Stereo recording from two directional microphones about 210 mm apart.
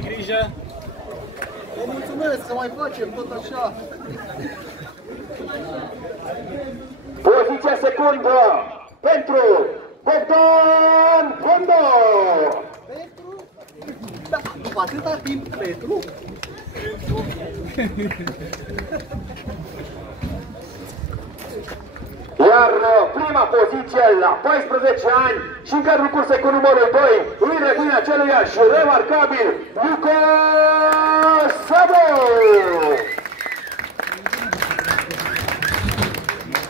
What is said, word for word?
Grijă! Vă mulțumesc, să mai facem tot așa! Poziția secundă pentru Bogdan Vondo! Petru? Da, după atâta timp, Petru? Iar prima poziție la paisprezece ani și în cadrul cursei cu numărul doi îi revine aceluiași remarcabil Luca Sabo!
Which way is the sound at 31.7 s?
20° right (ahead or behind).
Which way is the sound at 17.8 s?
60° left (ahead or behind).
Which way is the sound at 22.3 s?
25° right (ahead or behind).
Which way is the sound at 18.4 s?
50° right (ahead or behind).